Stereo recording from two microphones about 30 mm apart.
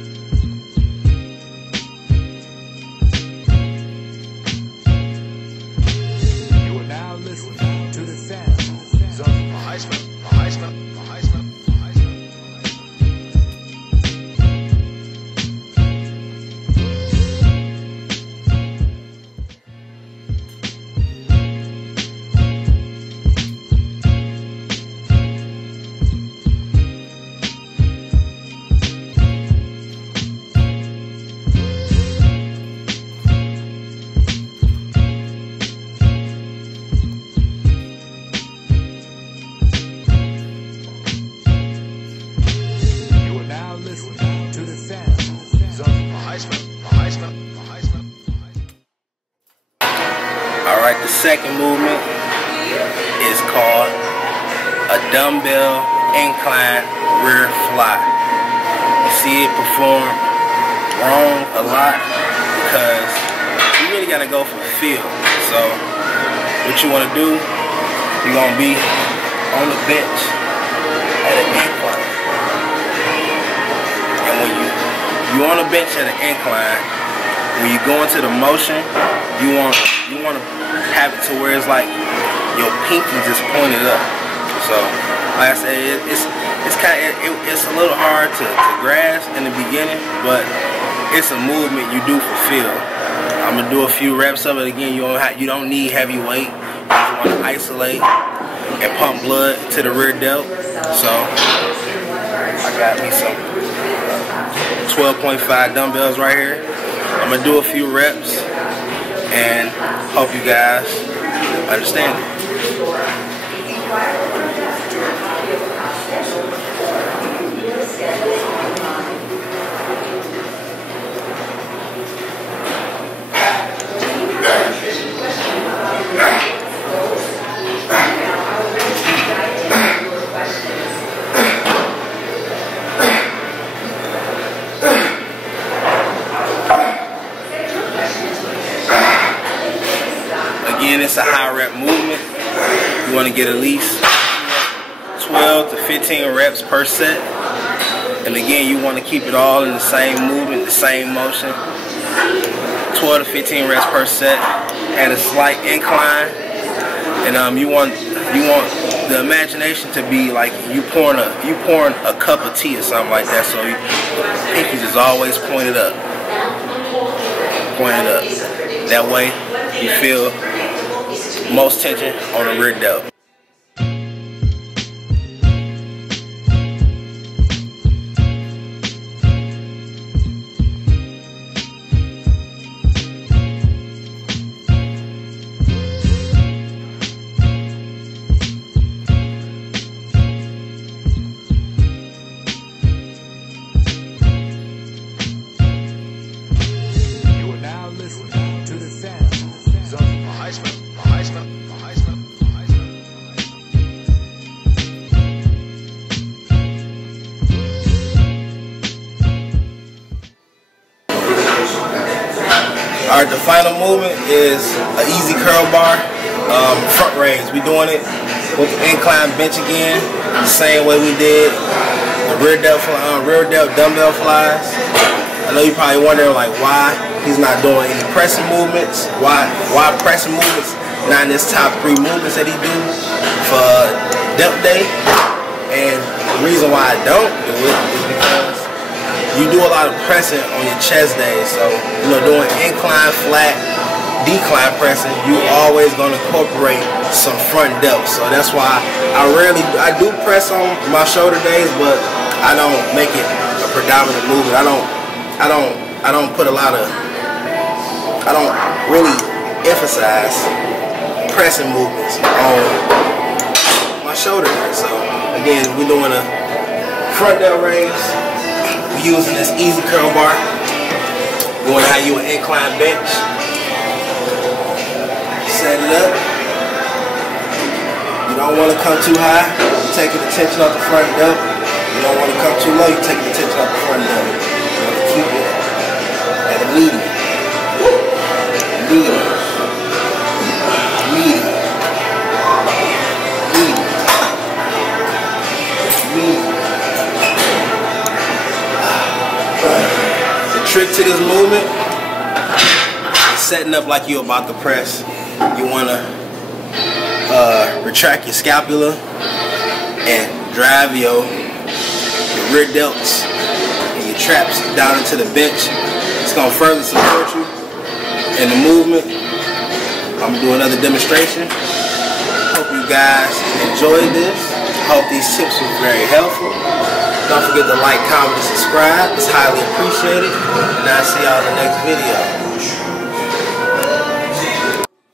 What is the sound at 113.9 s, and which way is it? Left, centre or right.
Speech, centre.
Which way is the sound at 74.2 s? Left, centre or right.
Centre.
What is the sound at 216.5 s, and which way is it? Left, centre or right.
Speech, centre.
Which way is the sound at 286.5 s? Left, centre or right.
Centre.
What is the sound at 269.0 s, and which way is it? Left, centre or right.
Speech, centre.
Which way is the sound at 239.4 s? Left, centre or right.
Centre.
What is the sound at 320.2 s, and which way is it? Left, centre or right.
Speech, centre.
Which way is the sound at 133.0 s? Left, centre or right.
Left.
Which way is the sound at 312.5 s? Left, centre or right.
Centre.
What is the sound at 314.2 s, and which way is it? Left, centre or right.
Speech, centre.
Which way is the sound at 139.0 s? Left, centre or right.
Centre.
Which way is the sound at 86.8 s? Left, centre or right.
Centre.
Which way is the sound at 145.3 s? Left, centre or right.
Centre.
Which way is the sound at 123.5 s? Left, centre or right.
Left.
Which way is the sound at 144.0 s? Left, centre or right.
Left.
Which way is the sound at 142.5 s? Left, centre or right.
Centre.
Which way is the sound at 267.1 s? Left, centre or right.
Centre.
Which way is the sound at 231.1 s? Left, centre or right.
Centre.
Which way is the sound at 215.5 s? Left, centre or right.
Centre.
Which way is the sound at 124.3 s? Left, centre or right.
Left.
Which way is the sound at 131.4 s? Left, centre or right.
Left.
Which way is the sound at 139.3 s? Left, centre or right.
Centre.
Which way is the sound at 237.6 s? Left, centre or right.
Centre.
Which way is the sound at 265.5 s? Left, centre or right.
Centre.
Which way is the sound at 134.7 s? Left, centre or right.
Left.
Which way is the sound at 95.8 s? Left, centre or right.
Centre.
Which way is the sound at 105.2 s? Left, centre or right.
Centre.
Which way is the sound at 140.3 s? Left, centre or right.
Centre.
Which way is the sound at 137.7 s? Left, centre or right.
Centre.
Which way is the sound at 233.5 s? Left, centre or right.
Centre.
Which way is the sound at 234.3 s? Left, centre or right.
Centre.